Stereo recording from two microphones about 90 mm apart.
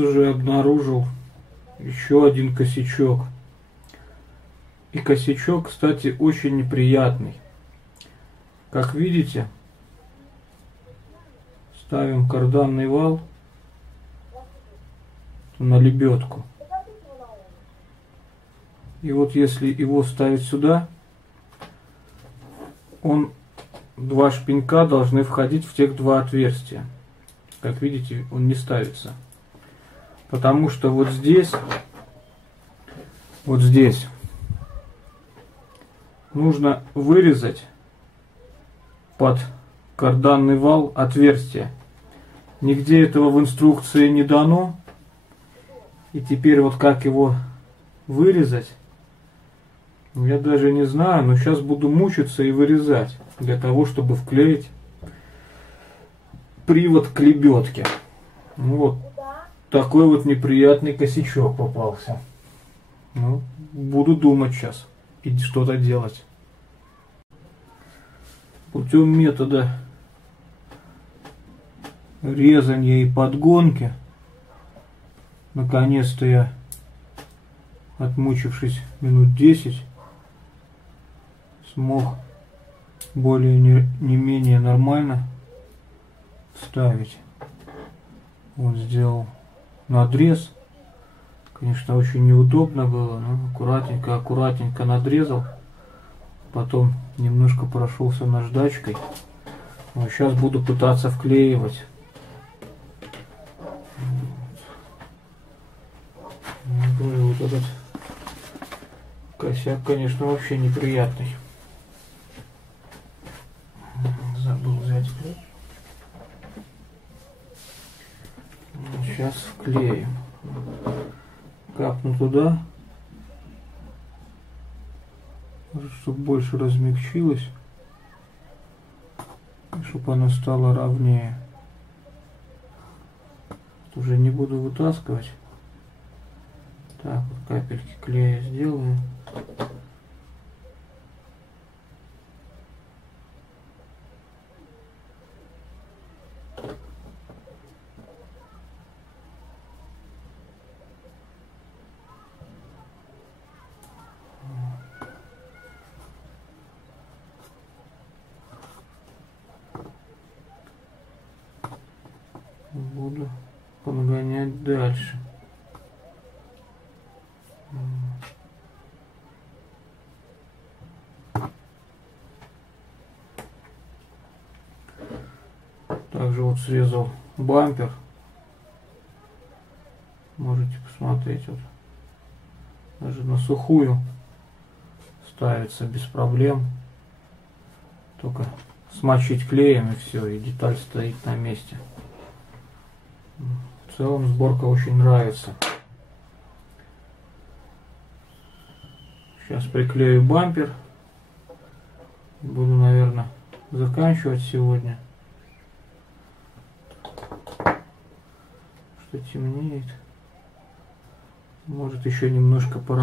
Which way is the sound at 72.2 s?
20° left (ahead or behind).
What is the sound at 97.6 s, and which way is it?
Speech, 25° left (ahead or behind).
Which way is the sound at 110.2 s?
10° left (ahead or behind).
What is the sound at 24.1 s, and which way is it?
Speech, 30° left (ahead or behind).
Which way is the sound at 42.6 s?
30° left (ahead or behind).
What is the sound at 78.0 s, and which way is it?
Speech, 25° left (ahead or behind).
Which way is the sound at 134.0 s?
25° left (ahead or behind).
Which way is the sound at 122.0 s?
20° left (ahead or behind).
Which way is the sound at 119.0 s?
25° left (ahead or behind).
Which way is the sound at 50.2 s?
30° left (ahead or behind).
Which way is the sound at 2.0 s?
25° left (ahead or behind).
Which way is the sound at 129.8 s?
20° left (ahead or behind).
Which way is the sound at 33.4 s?
30° left (ahead or behind).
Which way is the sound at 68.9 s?
30° left (ahead or behind).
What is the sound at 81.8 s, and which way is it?
Speech, 20° left (ahead or behind).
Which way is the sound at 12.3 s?
25° left (ahead or behind).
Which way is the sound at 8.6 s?
30° left (ahead or behind).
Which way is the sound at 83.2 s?
25° left (ahead or behind).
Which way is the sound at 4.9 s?
25° left (ahead or behind).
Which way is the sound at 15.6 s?
25° left (ahead or behind).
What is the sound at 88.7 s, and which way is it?
Speech, 30° left (ahead or behind).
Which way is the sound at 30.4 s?
30° left (ahead or behind).